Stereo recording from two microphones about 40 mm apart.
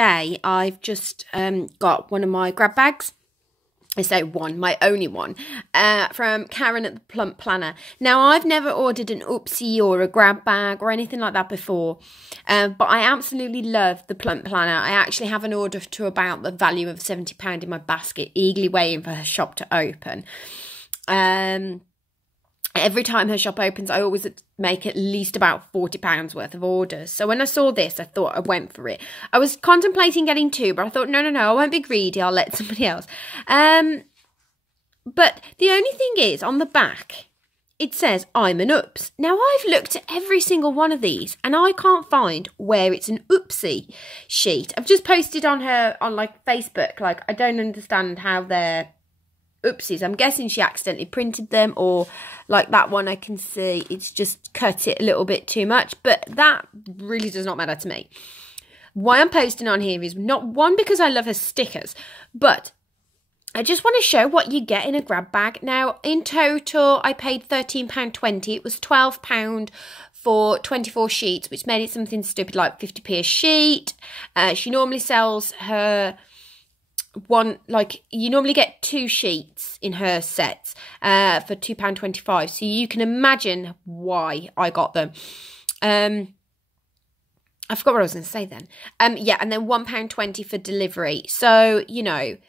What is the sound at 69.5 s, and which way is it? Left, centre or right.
Speech, centre.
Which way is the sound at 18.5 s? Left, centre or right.
Left.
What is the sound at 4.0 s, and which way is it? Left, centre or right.
A woman's voice, centre.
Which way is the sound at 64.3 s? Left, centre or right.
Centre.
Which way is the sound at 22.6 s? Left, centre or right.
Left.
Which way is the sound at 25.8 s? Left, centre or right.
Left.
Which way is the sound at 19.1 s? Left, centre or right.
Left.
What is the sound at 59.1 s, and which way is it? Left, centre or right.
A woman's voice, left.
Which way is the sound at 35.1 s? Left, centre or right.
Left.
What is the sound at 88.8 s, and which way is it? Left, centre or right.
A woman's voice, left.